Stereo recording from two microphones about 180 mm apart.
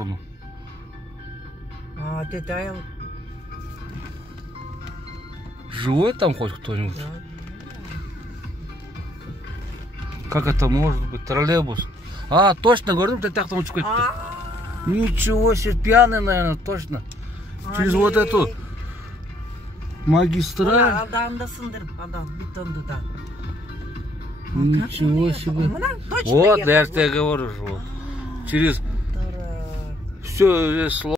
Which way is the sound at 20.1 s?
Centre (ahead or behind).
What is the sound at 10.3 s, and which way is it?
Speech, 15° right (ahead or behind).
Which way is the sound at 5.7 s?
30° right (ahead or behind).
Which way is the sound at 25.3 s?
30° right (ahead or behind).